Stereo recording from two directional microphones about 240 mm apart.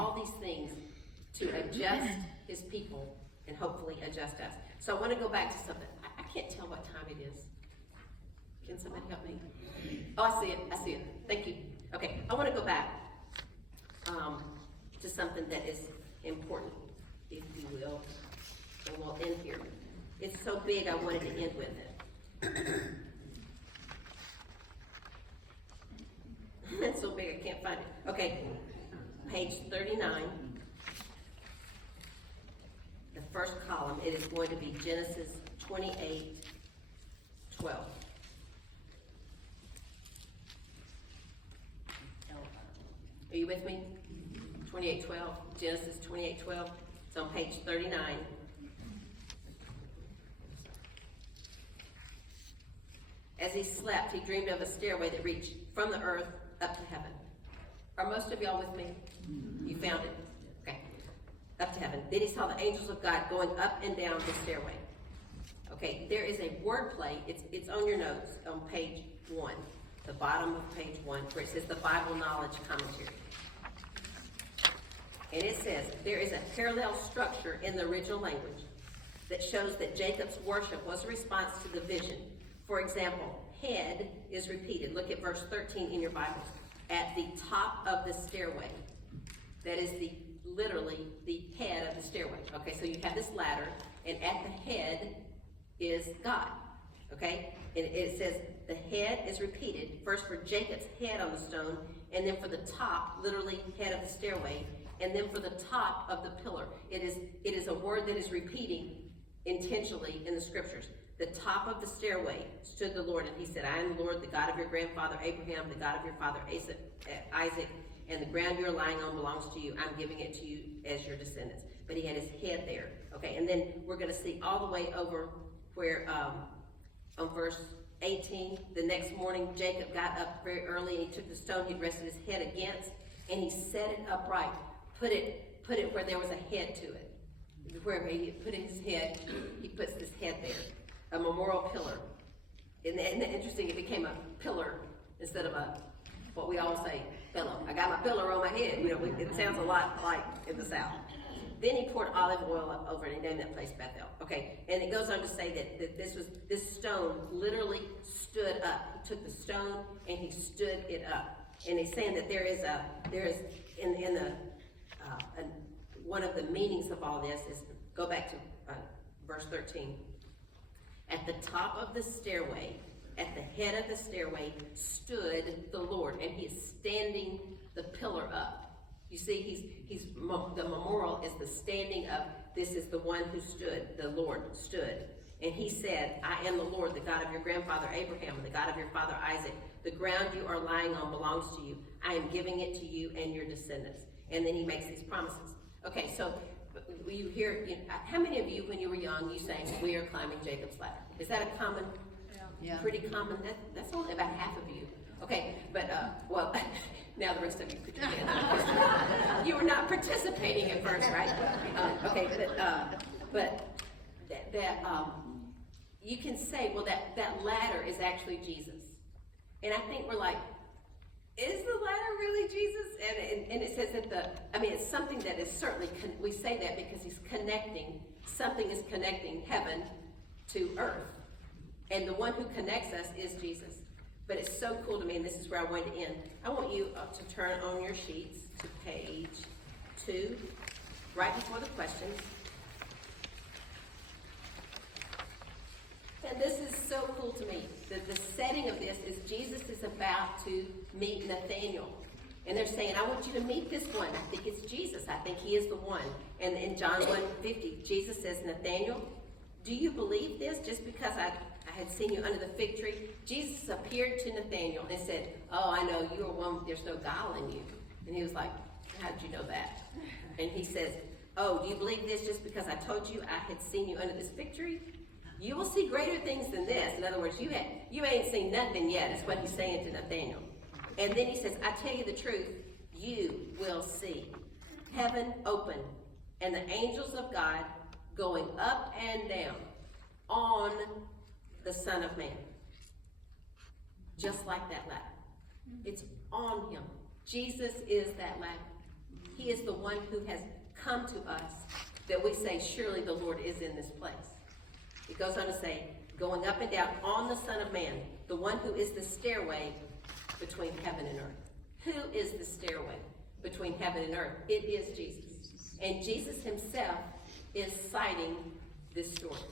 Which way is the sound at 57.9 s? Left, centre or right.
Centre.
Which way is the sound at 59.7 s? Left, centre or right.
Centre.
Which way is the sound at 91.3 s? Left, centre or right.
Centre.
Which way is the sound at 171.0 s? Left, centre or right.
Centre.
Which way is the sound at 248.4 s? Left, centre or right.
Centre.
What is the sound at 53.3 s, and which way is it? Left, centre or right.
A woman's voice, centre.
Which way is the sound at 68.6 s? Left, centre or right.
Centre.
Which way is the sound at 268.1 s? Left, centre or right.
Centre.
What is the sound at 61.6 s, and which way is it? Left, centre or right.
A woman's voice, centre.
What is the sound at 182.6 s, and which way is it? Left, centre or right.
A woman's voice, centre.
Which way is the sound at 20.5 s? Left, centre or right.
Centre.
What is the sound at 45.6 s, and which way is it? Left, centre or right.
A woman's voice, centre.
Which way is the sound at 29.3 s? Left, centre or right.
Centre.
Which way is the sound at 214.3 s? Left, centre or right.
Centre.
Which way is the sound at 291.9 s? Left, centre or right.
Centre.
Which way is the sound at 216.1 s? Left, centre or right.
Centre.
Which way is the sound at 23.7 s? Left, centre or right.
Centre.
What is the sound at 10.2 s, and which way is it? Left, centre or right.
A woman's voice, centre.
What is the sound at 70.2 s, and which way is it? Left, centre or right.
A woman's voice, centre.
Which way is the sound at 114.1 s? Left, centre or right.
Centre.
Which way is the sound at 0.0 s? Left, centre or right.
Centre.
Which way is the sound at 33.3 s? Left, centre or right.
Centre.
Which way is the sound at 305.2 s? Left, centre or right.
Centre.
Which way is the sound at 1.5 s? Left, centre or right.
Centre.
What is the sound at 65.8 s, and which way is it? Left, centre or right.
A woman's voice, centre.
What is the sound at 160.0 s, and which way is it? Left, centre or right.
A woman's voice, centre.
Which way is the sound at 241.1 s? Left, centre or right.
Centre.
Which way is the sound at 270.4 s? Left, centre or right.
Centre.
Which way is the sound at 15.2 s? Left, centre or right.
Centre.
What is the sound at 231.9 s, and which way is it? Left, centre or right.
A man's voice, centre.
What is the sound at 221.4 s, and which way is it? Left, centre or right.
A woman's voice, centre.